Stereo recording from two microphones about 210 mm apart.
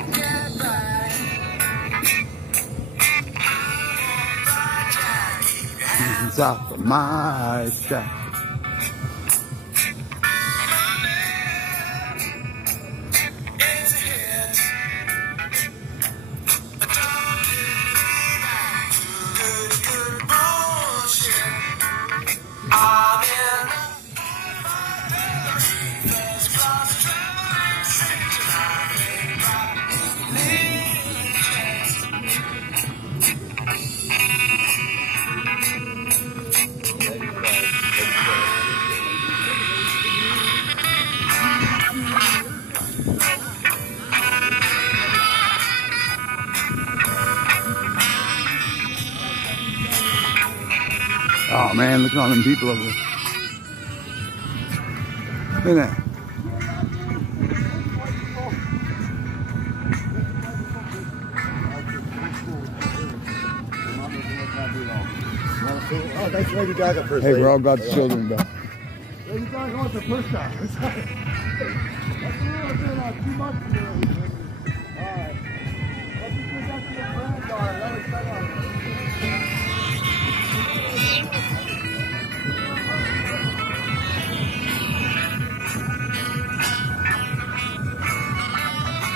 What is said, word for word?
Hands off of my jacket. Oh man, look at all them people over there. Look at that. Oh, thanks Lady Gaga first. Hey, we're all God's children, bro. Lady Gaga wants the first time. That's what I've been on two months ago. Alright. Let's just go back to your granddaughter. That was better.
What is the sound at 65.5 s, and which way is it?
Music, 50° right (ahead or behind).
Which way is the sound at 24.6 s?
40° right (ahead or behind).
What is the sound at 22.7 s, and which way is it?
Music, 50° right (ahead or behind).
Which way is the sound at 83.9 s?
55° right (ahead or behind).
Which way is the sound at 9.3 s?
55° right (ahead or behind).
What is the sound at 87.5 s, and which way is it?
Music, 55° right (ahead or behind).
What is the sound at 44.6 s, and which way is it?
Music, 45° right (ahead or behind).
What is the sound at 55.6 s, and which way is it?
Speech, 10° right (ahead or behind).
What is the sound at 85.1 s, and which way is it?
Music, 45° right (ahead or behind).